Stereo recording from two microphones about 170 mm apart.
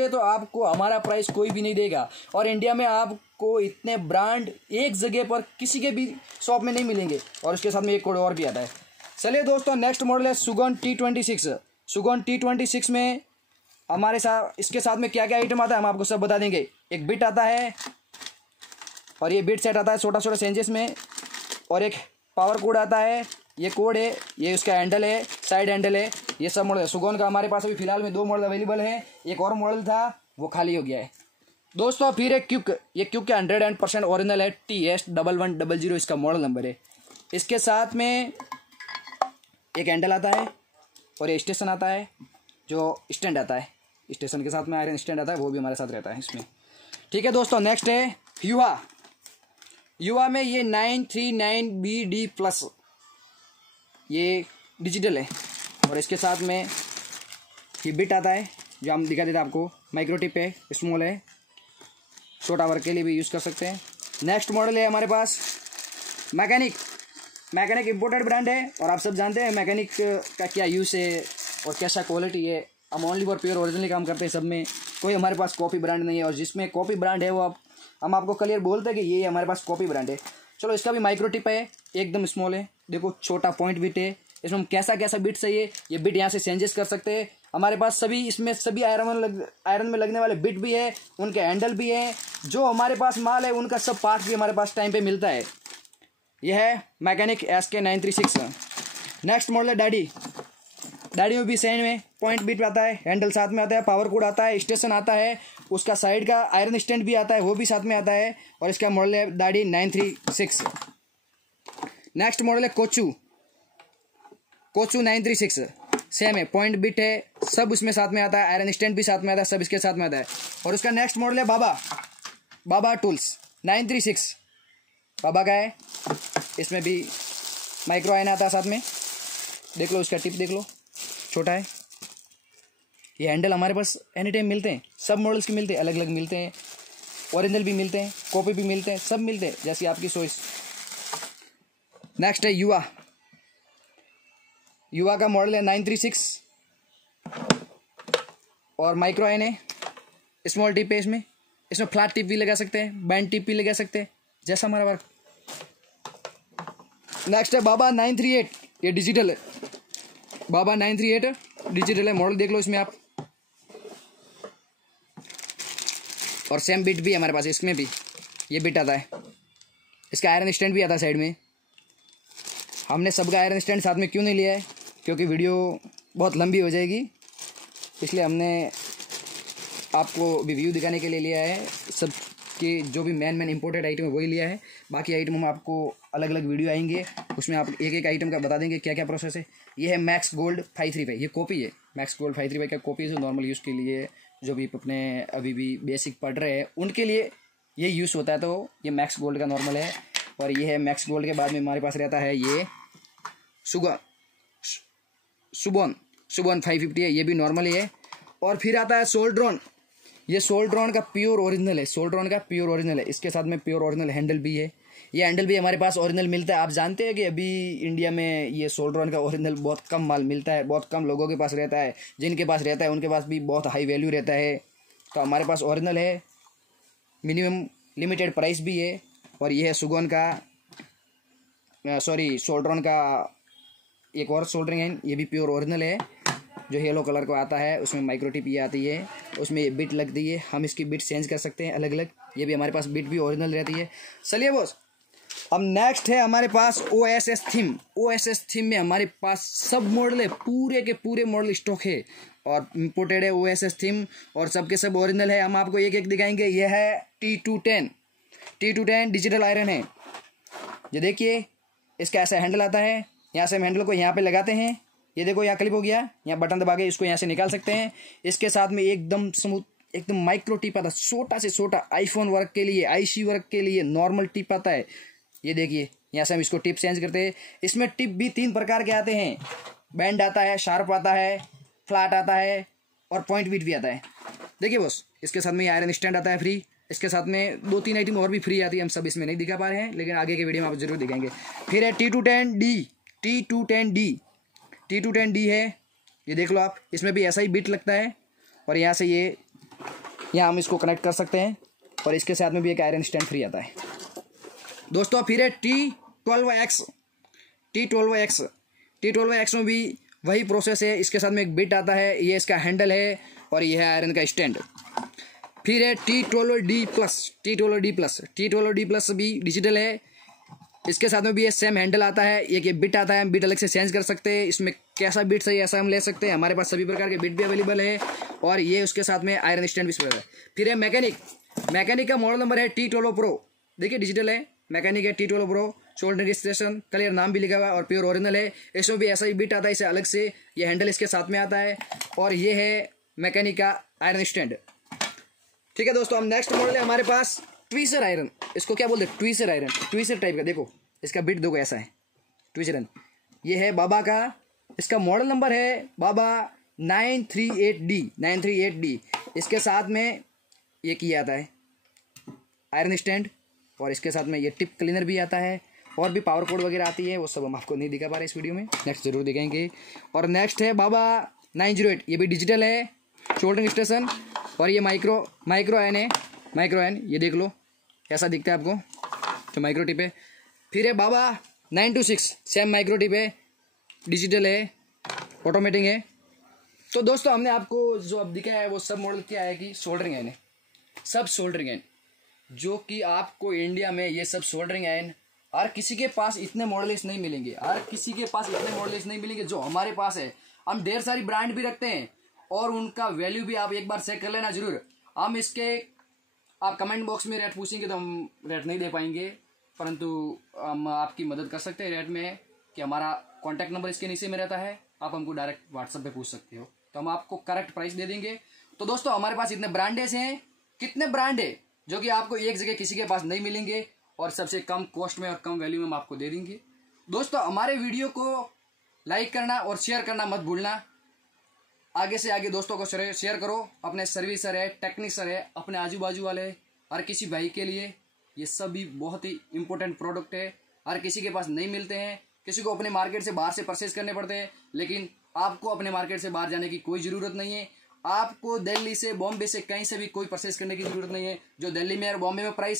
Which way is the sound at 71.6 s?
25° left (ahead or behind).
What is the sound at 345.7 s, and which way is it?
Speech, 75° left (ahead or behind).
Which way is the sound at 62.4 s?
40° left (ahead or behind).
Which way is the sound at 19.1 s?
35° left (ahead or behind).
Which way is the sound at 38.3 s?
5° left (ahead or behind).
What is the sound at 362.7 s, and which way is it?
Speech, 60° left (ahead or behind).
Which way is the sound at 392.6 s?
80° left.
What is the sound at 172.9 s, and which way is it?
Speech, 55° left (ahead or behind).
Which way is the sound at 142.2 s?
60° left (ahead or behind).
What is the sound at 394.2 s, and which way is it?
Speech, 55° left (ahead or behind).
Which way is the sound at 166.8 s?
65° left (ahead or behind).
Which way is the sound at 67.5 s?
50° left (ahead or behind).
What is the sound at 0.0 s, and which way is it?
Speech, 30° left (ahead or behind).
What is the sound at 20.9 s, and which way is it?
Typewriter, 5° left (ahead or behind).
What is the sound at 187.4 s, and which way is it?
Speech, 60° left (ahead or behind).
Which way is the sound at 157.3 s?
60° left (ahead or behind).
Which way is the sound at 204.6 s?
70° left (ahead or behind).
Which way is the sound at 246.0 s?
65° left (ahead or behind).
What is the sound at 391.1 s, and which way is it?
Speech, 90° left.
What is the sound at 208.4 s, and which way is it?
Speech, 65° left (ahead or behind).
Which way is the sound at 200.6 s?
45° left (ahead or behind).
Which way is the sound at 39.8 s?
50° left (ahead or behind).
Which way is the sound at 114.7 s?
65° left (ahead or behind).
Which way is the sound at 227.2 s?
60° left (ahead or behind).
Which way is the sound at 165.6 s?
40° left (ahead or behind).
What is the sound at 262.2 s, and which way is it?
Speech, 55° left (ahead or behind).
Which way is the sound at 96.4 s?
45° left (ahead or behind).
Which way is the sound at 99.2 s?
45° left (ahead or behind).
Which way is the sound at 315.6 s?
85° left.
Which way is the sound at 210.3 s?
60° left (ahead or behind).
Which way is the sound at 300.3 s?
50° left (ahead or behind).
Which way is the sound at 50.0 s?
35° left (ahead or behind).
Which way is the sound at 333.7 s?
90° left.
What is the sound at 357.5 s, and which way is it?
Speech, 60° left (ahead or behind).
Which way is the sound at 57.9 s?
45° left (ahead or behind).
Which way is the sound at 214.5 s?
65° left (ahead or behind).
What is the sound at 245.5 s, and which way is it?
Speech, 40° left (ahead or behind).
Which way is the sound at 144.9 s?
55° left (ahead or behind).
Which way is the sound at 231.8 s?
60° left (ahead or behind).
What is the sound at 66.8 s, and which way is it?
Crumpling, 15° left (ahead or behind).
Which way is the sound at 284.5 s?
85° left.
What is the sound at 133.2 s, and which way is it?
Speech, 50° left (ahead or behind).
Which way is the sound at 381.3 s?
65° left (ahead or behind).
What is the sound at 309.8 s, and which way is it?
Speech, 90° left.